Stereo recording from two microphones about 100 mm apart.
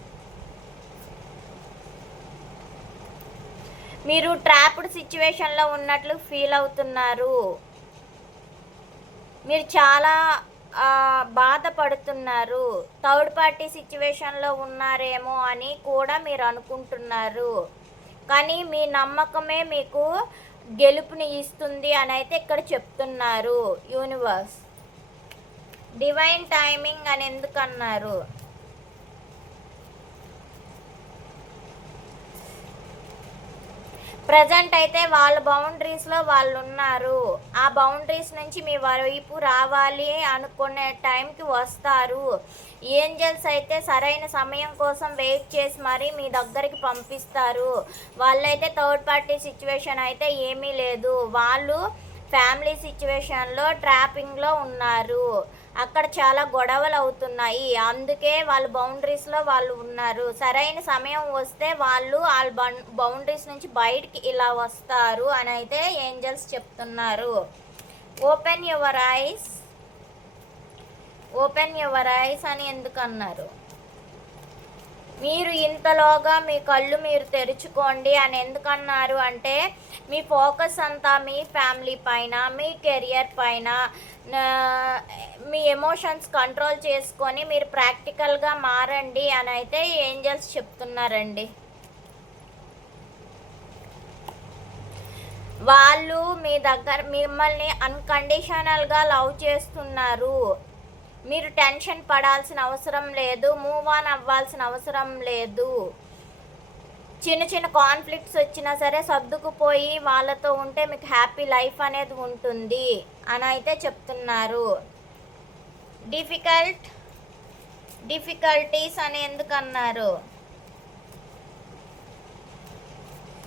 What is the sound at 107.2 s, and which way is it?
A woman's voice, 15° right (ahead or behind).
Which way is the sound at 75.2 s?
20° right (ahead or behind).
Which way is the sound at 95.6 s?
15° right (ahead or behind).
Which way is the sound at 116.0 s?
Centre (ahead or behind).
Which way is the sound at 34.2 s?
15° right (ahead or behind).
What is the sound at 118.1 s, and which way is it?
A woman's voice, centre (ahead or behind).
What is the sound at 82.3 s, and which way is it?
A woman's voice, 20° right (ahead or behind).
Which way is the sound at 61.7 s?
15° right (ahead or behind).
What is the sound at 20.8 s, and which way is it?
A woman's voice, 20° right (ahead or behind).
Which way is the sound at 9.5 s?
10° right (ahead or behind).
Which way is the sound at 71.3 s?
20° right (ahead or behind).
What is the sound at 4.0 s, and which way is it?
Speech, 15° right (ahead or behind).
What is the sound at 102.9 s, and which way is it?
A woman's voice, 15° right (ahead or behind).